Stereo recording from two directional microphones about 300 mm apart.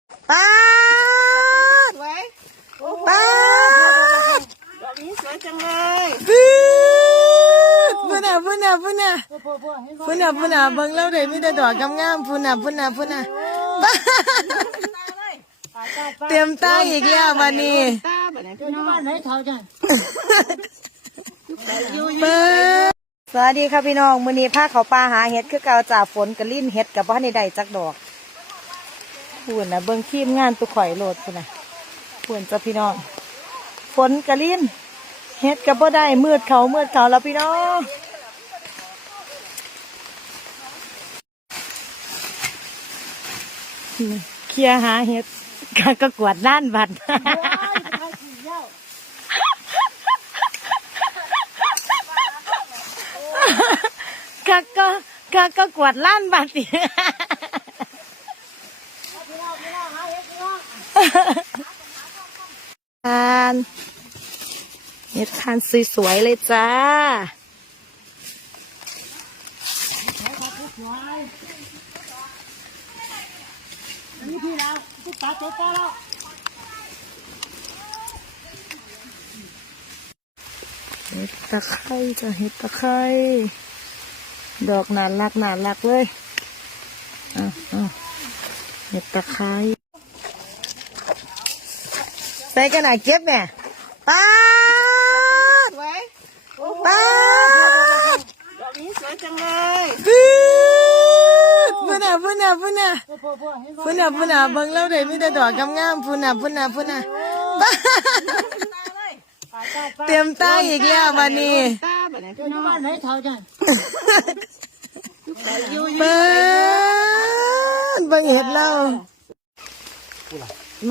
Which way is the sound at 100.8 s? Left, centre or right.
Centre.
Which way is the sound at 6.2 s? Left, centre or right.
Centre.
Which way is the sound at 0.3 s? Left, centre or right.
Centre.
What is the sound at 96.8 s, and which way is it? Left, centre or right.
Cat, centre.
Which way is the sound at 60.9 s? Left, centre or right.
Centre.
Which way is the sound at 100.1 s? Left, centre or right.
Centre.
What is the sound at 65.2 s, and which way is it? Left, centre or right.
Speech, centre.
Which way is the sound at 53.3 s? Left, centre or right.
Centre.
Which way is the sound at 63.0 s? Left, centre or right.
Centre.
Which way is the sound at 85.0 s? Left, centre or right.
Centre.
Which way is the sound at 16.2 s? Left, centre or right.
Centre.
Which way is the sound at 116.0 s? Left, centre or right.
Centre.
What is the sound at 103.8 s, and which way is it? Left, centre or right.
A woman's voice, centre.